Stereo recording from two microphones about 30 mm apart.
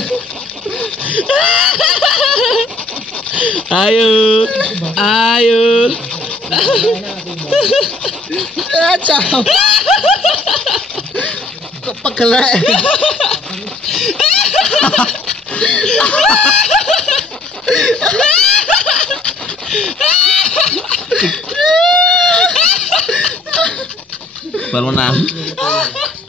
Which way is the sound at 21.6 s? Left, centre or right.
Centre.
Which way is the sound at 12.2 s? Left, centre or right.
Left.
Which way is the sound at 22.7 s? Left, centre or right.
Left.